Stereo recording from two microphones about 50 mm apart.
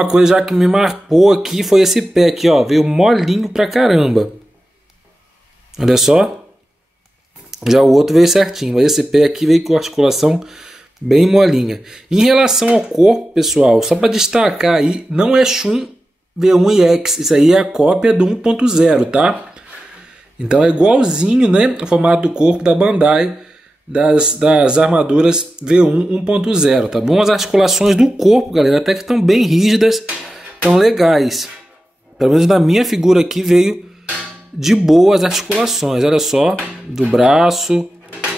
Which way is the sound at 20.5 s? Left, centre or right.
Centre.